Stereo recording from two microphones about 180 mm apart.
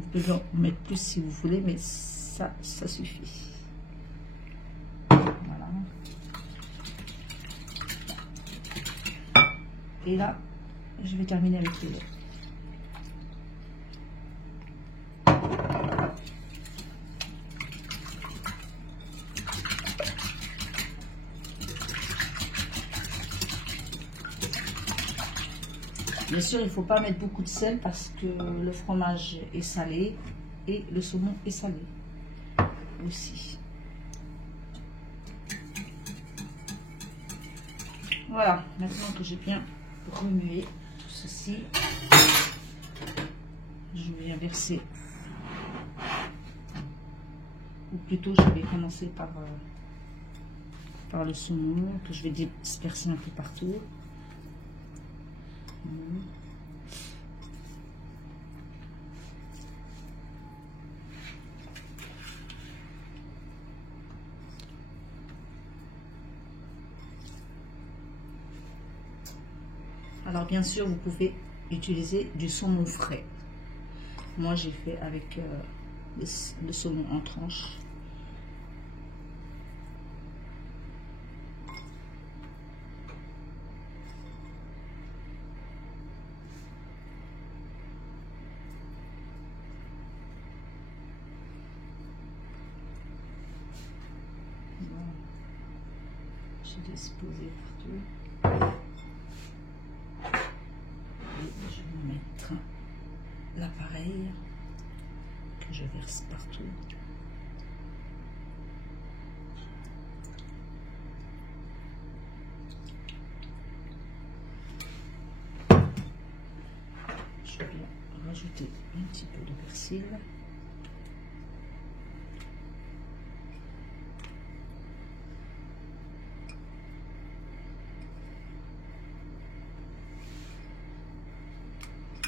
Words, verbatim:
Vous pouvez en mettre plus si vous voulez, mais ça, ça suffit. Voilà. Et là, je vais terminer avec les autres. Bien sûr, il ne faut pas mettre beaucoup de sel parce que le fromage est salé et le saumon est salé aussi. Voilà, maintenant que j'ai bien remué tout ceci, je vais verser, ou plutôt je vais commencer par, euh, par le saumon que je vais disperser un peu partout. Alors bien sûr, vous pouvez utiliser du saumon frais. Moi, j'ai fait avec euh, le, le saumon en tranches. J'ai disposé partout. Et je vais mettre l'appareil que je verse partout. Je vais rajouter un petit peu de persil.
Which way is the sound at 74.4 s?
50° left (ahead or behind).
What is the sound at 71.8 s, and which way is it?
Speech, 50° left (ahead or behind).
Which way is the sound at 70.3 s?
50° left (ahead or behind).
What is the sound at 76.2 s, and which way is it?
Speech, 50° left (ahead or behind).